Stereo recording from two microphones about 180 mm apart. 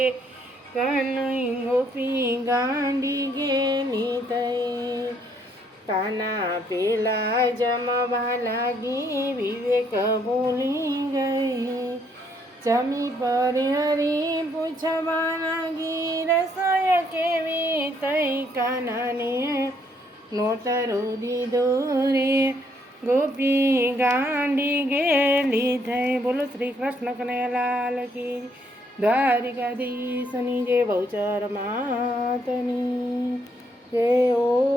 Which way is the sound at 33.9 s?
15° right (ahead or behind).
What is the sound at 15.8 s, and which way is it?
Female singing, 20° right (ahead or behind).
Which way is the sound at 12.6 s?
20° right (ahead or behind).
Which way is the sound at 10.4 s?
15° right (ahead or behind).